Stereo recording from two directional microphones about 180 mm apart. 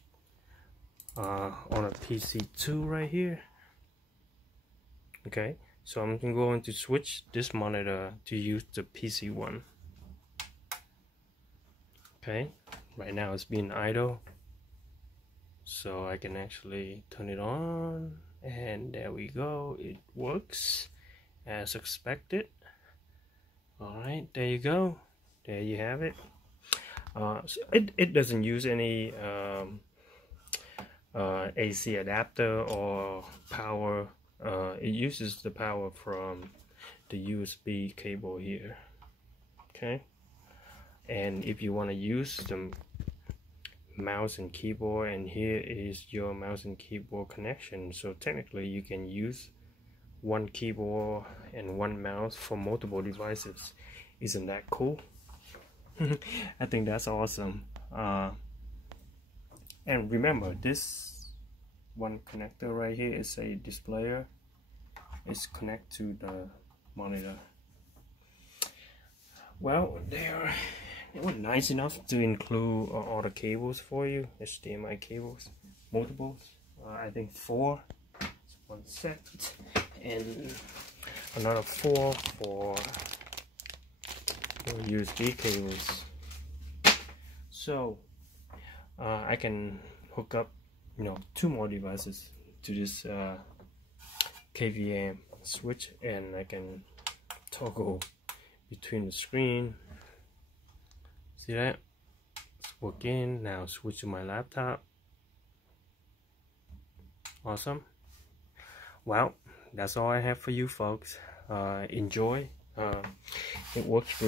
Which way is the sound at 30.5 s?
10° left (ahead or behind).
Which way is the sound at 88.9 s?
25° left (ahead or behind).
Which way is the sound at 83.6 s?
25° right (ahead or behind).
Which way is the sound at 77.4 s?
25° left (ahead or behind).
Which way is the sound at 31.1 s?
5° left (ahead or behind).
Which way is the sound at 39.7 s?
10° left (ahead or behind).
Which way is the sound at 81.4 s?
20° left (ahead or behind).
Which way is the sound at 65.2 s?
20° left (ahead or behind).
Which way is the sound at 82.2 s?
5° right (ahead or behind).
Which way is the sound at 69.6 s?
35° left (ahead or behind).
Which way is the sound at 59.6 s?
20° left (ahead or behind).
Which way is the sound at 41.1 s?
10° left (ahead or behind).